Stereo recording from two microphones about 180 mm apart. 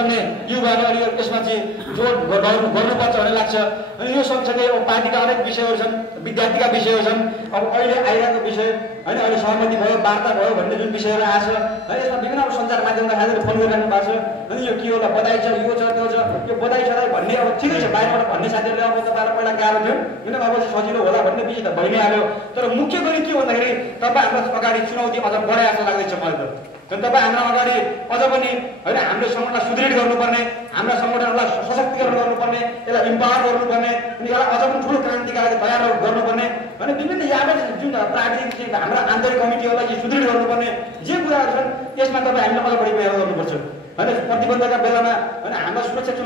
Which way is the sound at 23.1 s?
30° left (ahead or behind).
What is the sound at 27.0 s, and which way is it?
A man's voice, 30° left (ahead or behind).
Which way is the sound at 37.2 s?
30° left (ahead or behind).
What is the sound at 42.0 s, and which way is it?
A man's voice, 30° left (ahead or behind).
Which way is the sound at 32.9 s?
30° left (ahead or behind).